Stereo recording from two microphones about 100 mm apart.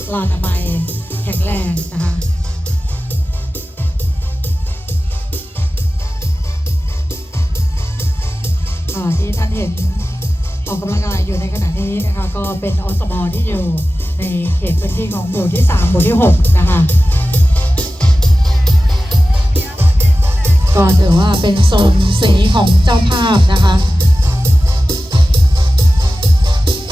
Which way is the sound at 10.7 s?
25° left (ahead or behind).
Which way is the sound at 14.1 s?
20° left (ahead or behind).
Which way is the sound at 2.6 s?
15° left (ahead or behind).